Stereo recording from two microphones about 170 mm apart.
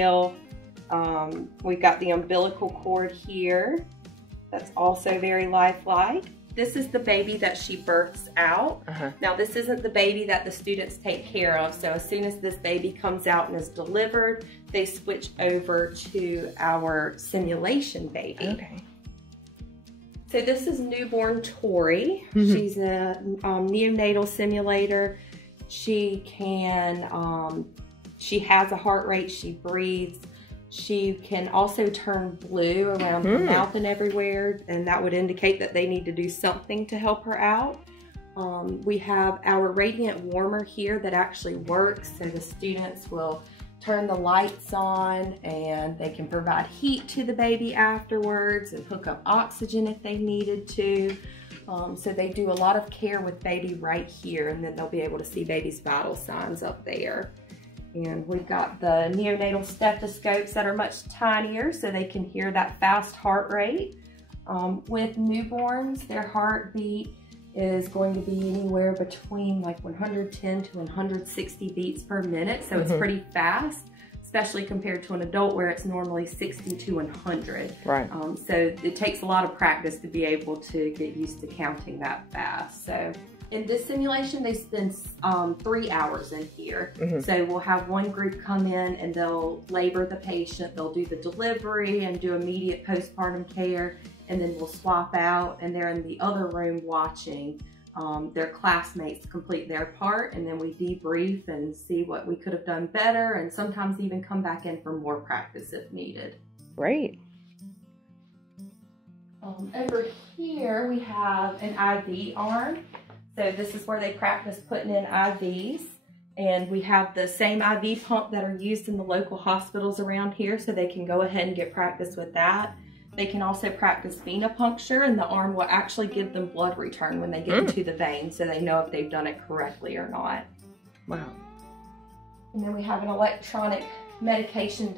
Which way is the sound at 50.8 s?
50° left (ahead or behind).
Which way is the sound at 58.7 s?
25° left (ahead or behind).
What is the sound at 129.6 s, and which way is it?
Speech, centre (ahead or behind).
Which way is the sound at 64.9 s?
20° left (ahead or behind).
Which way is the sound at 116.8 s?
45° right (ahead or behind).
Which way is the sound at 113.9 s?
10° right (ahead or behind).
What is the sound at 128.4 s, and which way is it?
A woman's voice, 50° right (ahead or behind).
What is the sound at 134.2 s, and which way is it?
A woman's voice, 20° right (ahead or behind).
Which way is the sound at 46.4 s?
50° left (ahead or behind).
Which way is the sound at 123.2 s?
25° right (ahead or behind).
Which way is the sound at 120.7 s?
45° right (ahead or behind).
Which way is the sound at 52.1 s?
45° left (ahead or behind).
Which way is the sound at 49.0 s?
40° left (ahead or behind).